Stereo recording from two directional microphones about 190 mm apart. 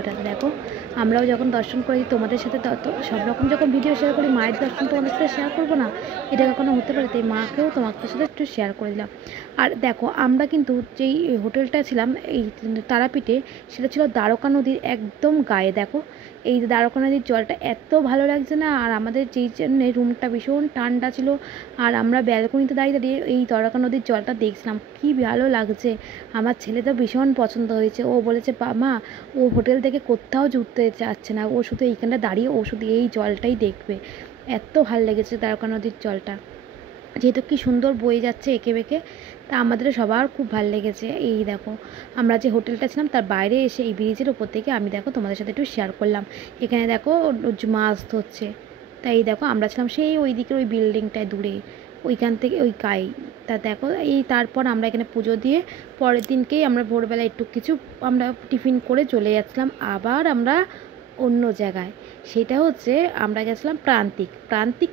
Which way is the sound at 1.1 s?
25° right (ahead or behind).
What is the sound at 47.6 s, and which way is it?
A woman's voice, 10° right (ahead or behind).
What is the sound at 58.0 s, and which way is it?
Speech, 30° right (ahead or behind).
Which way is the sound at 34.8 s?
5° right (ahead or behind).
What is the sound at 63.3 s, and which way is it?
A woman's voice, 10° right (ahead or behind).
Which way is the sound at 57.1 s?
10° right (ahead or behind).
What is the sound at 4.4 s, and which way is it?
Speech, 5° right (ahead or behind).